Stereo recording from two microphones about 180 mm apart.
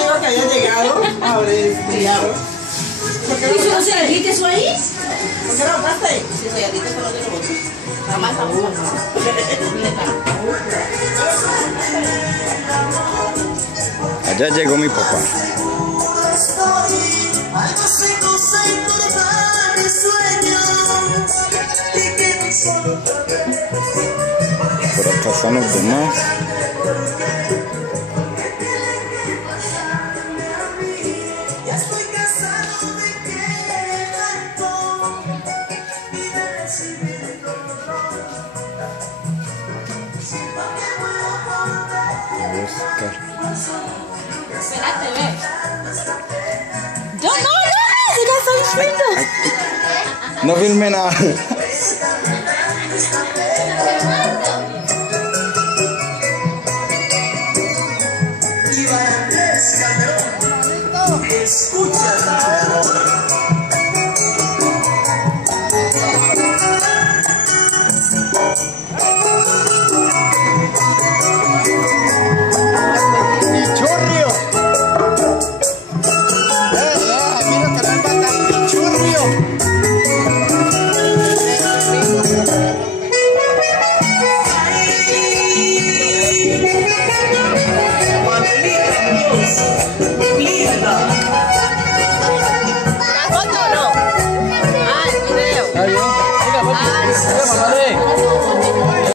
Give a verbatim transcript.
Que haya llegado, abreviado. ¿Por qué no botaste? ¿Y eso ahí? ¿Por qué no botaste? Sí, soy a ti, te solo que lo botas. Nada más estamos jugando. Allá llegó mi papá. Algo seco, seco de par de sueños. Y que solo por acá están los demás. Ya estoy cansado de que tanto y de recibir dolor. Siento que puedo volver. Espérate, ve. Yo no, no, si no estoy viendo. No filme nada. Escucha la voz. ¡Pichurrio! ¡Eh, eh! ¡Mira que no es bata! ¡Pichurrio!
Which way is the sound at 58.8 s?
45° right (ahead or behind).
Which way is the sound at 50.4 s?
10° right (ahead or behind).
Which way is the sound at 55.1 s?
10° right (ahead or behind).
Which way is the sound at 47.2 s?
30° right (ahead or behind).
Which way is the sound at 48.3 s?
20° right (ahead or behind).